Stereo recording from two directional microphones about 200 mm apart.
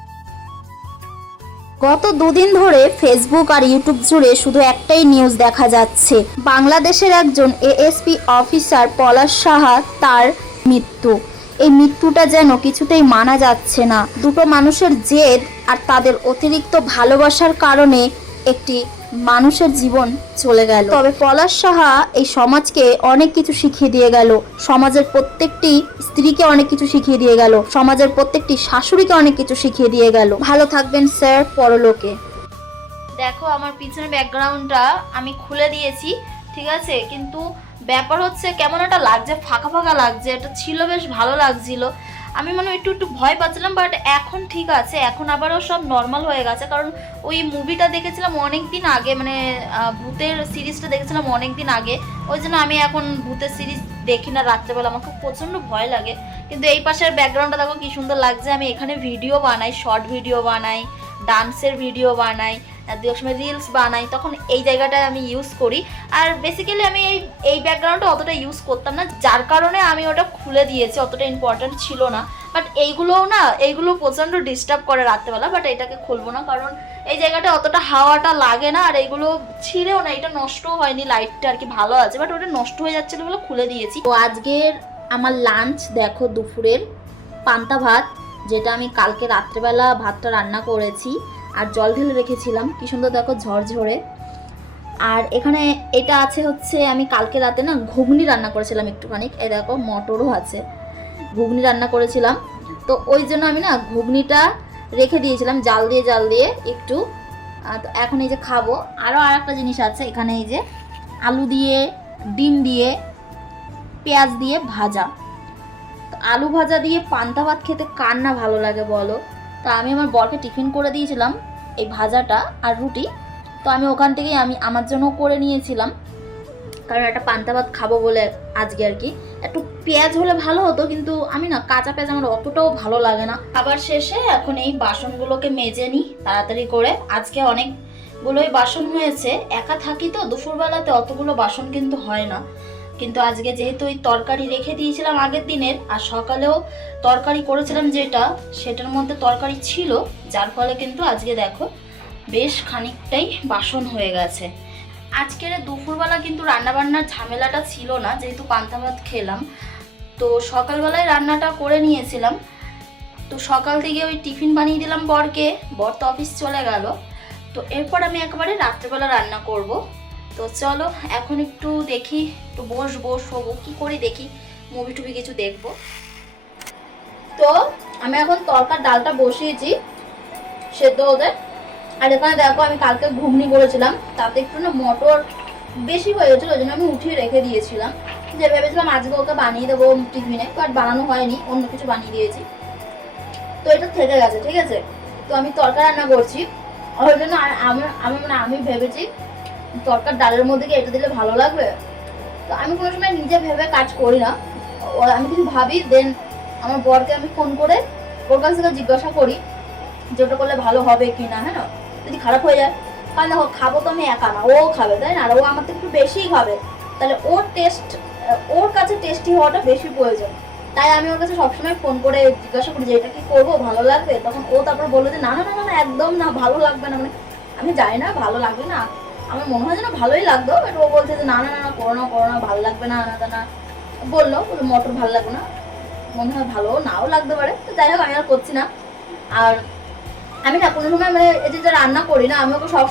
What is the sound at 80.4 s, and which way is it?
A woman's voice, 5° left (ahead or behind).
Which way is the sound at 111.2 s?
20° right (ahead or behind).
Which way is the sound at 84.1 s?
20° right (ahead or behind).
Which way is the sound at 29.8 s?
20° left (ahead or behind).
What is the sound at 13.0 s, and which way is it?
A woman's voice, centre (ahead or behind).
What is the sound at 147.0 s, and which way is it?
A woman's voice, 10° right (ahead or behind).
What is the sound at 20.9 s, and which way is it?
A woman's voice, centre (ahead or behind).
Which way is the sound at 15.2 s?
15° left (ahead or behind).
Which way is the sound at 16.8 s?
5° left (ahead or behind).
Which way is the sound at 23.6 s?
30° left (ahead or behind).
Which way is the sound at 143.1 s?
10° right (ahead or behind).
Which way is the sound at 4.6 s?
20° left (ahead or behind).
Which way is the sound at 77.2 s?
Centre (ahead or behind).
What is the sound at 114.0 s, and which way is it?
A child's voice, 20° right (ahead or behind).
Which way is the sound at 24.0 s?
20° left (ahead or behind).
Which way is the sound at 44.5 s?
Centre (ahead or behind).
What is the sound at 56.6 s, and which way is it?
A woman's voice, centre (ahead or behind).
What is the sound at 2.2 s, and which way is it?
Speech, 15° left (ahead or behind).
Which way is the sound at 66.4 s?
Centre (ahead or behind).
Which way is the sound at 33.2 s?
Centre (ahead or behind).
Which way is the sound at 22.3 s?
Centre (ahead or behind).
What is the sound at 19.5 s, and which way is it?
Speech, 15° left (ahead or behind).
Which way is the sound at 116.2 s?
20° right (ahead or behind).